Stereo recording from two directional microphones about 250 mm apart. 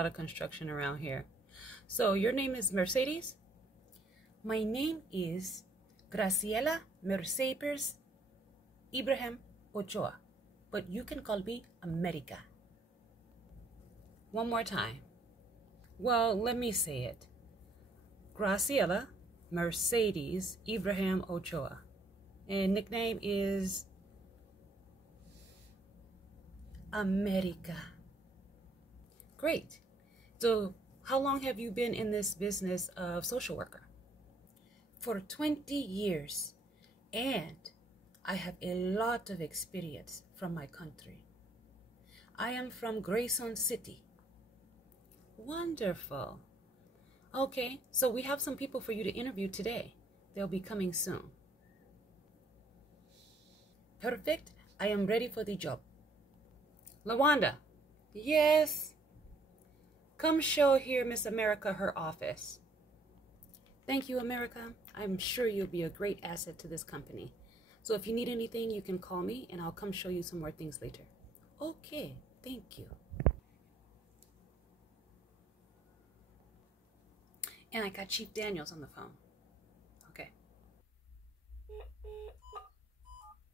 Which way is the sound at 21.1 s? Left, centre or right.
Centre.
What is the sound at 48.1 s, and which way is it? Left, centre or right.
A woman's voice, centre.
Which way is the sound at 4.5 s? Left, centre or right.
Centre.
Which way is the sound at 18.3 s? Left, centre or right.
Centre.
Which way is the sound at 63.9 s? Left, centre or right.
Centre.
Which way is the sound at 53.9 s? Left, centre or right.
Centre.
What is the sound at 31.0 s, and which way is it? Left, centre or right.
Speech, centre.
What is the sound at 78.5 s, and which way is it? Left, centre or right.
Speech, centre.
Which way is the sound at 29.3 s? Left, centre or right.
Centre.